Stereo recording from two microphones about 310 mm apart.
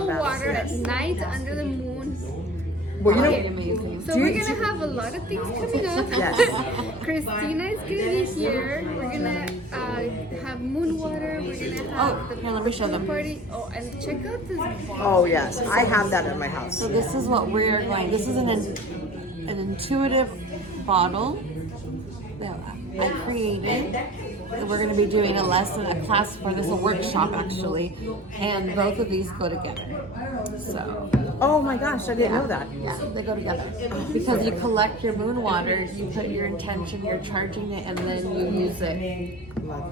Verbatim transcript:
water yes. at night under the moon. Well, you know, amazing. So we're gonna have a lot of things coming up. Yes. Christina is gonna be here. We're gonna uh, have moon water. We're gonna have oh, the here, let me show them. Party. Oh, and check out this. Oh yes, I have that in my house. So this is what we're going. This is an an intuitive bottle that I created. We're going to be doing a lesson, a class for this, a workshop actually, and both of these go together. So. Oh my gosh, I didn't yeah. know that. Yeah, they go together. Because you collect your moon water, you put your intention, you're charging it, and then you use it.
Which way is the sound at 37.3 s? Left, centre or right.
Centre.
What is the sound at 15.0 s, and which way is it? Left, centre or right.
A woman's voice, centre.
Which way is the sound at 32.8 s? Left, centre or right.
Centre.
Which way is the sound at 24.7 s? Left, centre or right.
Centre.